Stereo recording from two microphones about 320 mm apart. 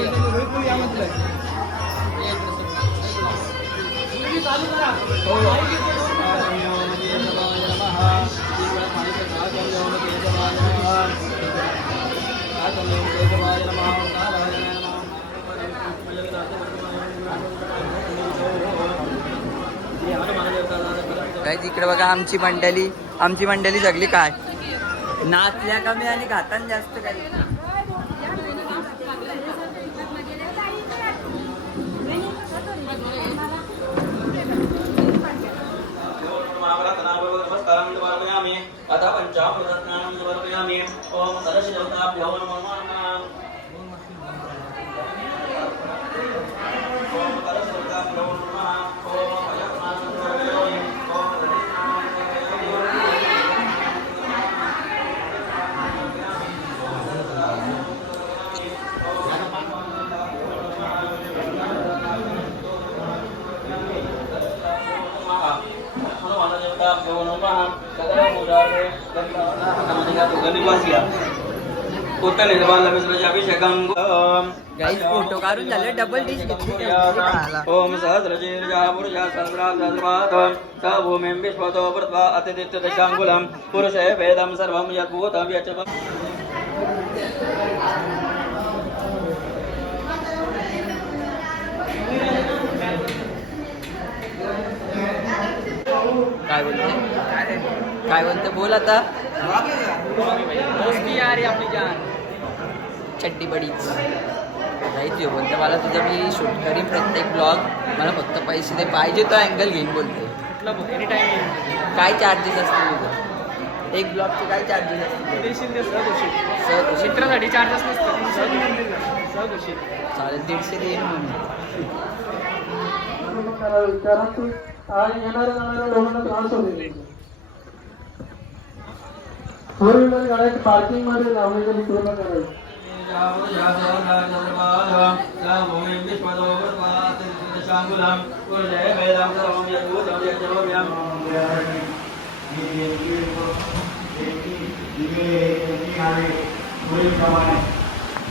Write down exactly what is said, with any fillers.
काय तिकडे बघा आमची मंडळी आमची मंडळी सगळी काय नाचल्या कमी आणि खाताना जास्त काय आता पंचामृतस्नानं समर्पयामि ओम सरस्वतीभ्यो नमो नमः ओम सरस्वतीभ्यो नमः ओम भजस्नानं समर्पयामि ओम फोटो काढून झाले डबल डिश ओम सहस्रजीर्जापुरुषासहस्राब्दद्रवात् विश्वतो वृत्वा अतिदित्यदशाङ्गुलं पुरुषे वेदं सर्वं यद्भूतं यच्च काय बोलते काय बोलते बोल आता दोस्ती यार आपली जान चड्डी बडीच राहते बोलते मला तुझा मी शूट करीन प्रत्येक ब्लॉग मला फक्त पैसे दे पाहिजे तो अँगल घेईन बोलते एनी टाइम काय चार्जेस असतील तुझं एक ब्लॉगचे काय चार्जेस असतील चित्रासाठी चार्जेस नसतात चालेल दीडशे देईन म्हणून आणि येणाऱ्या जाणाऱ्या लोकांना त्रास होते फोर व्हीलर गाड्या पार्किंग मध्ये लावण्याच्या पूर्ण करायचं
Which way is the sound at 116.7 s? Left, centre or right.
Centre.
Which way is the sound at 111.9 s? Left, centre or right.
Centre.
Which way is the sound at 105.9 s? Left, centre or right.
Centre.